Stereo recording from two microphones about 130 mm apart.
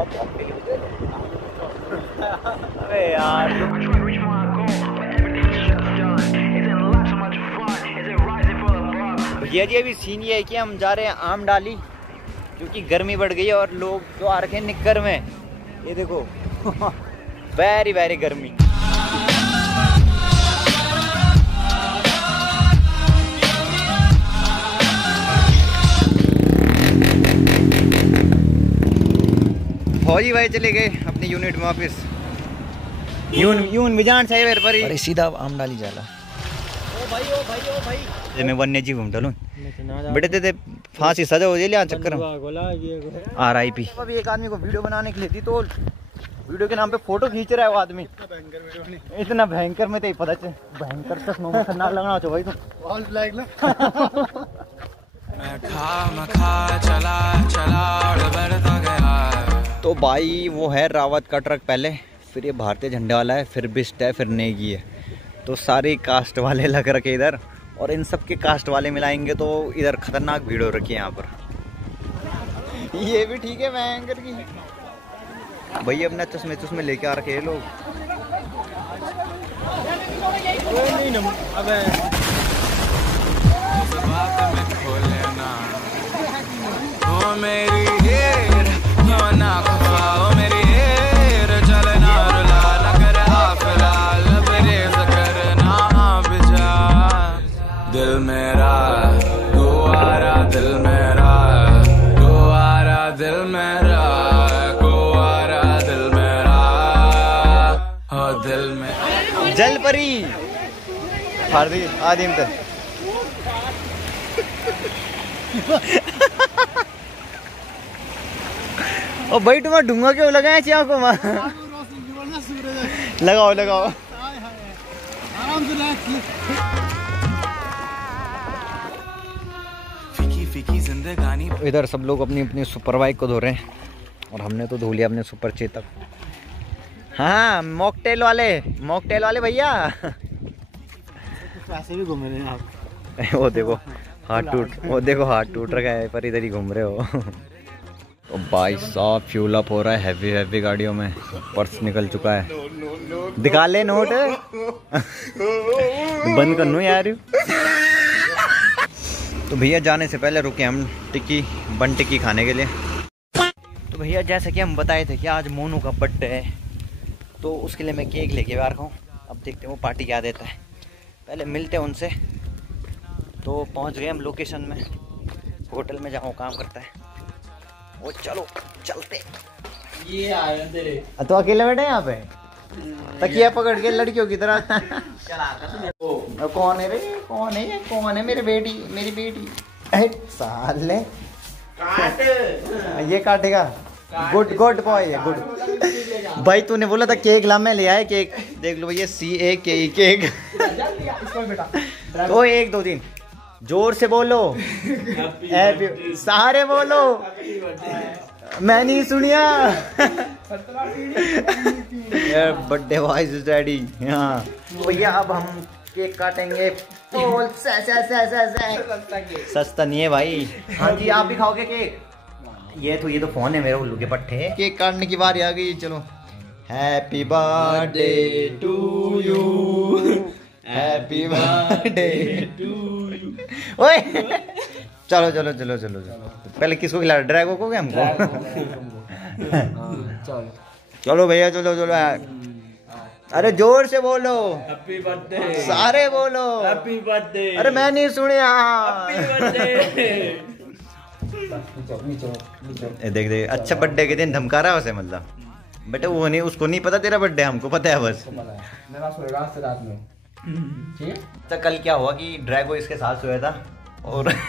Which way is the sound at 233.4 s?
Centre (ahead or behind).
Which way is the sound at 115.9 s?
Centre (ahead or behind).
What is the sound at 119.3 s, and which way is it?
Speech, 15° right (ahead or behind).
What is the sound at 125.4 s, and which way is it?
Speech, 10° right (ahead or behind).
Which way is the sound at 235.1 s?
10° right (ahead or behind).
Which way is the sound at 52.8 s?
40° right (ahead or behind).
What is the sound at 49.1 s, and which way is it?
Speech, 10° right (ahead or behind).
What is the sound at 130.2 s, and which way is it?
Music, centre (ahead or behind).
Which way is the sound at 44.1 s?
25° right (ahead or behind).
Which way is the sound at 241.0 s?
5° right (ahead or behind).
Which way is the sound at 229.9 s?
55° right (ahead or behind).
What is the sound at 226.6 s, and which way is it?
Mantra, centre (ahead or behind).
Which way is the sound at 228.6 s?
Centre (ahead or behind).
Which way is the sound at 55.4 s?
Centre (ahead or behind).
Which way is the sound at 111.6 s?
5° right (ahead or behind).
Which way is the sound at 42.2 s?
65° left (ahead or behind).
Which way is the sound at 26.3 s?
15° right (ahead or behind).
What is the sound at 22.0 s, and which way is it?
Music, centre (ahead or behind).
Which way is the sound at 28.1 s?
20° right (ahead or behind).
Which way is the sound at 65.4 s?
10° right (ahead or behind).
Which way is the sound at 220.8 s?
25° right (ahead or behind).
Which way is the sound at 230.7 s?
5° left (ahead or behind).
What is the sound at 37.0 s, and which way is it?
Speech, centre (ahead or behind).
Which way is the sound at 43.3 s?
10° right (ahead or behind).